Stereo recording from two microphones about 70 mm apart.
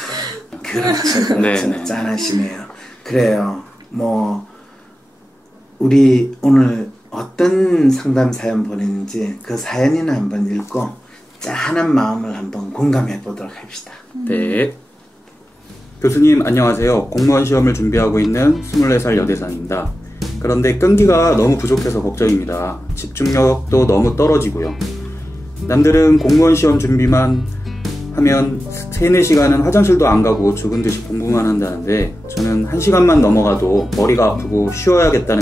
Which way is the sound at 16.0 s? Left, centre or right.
Left.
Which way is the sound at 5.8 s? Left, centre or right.
Centre.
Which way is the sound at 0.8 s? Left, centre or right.
Right.